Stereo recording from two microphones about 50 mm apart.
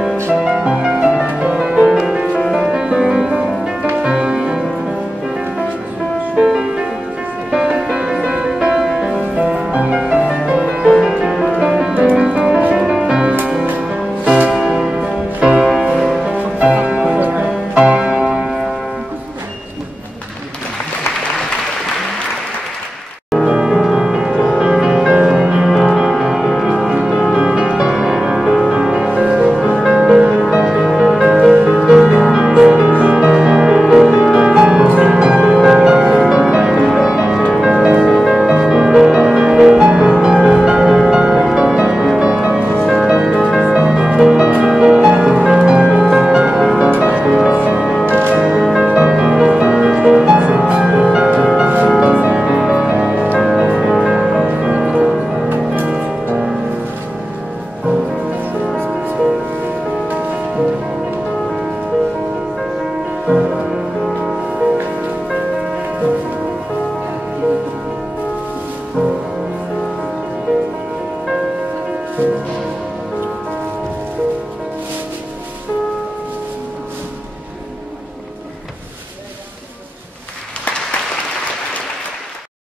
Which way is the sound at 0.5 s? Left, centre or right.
Centre.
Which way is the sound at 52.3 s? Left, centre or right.
Centre.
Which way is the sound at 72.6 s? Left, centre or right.
Centre.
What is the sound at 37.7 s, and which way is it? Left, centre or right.
Music, centre.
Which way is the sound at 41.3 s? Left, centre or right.
Centre.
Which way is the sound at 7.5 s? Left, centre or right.
Centre.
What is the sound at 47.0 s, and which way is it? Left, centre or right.
Music, right.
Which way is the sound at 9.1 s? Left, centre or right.
Centre.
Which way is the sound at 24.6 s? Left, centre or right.
Centre.